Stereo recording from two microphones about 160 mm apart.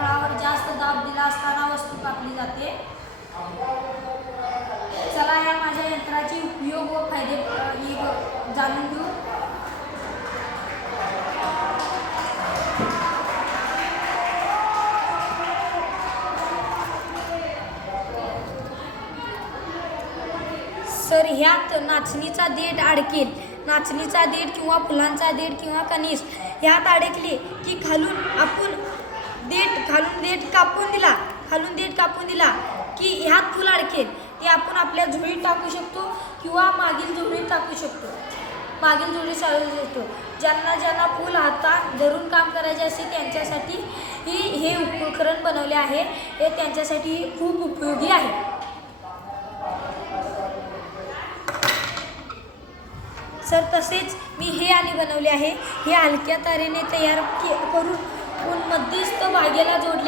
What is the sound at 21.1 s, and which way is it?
A woman's voice, 35° left (ahead or behind).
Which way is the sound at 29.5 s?
45° left (ahead or behind).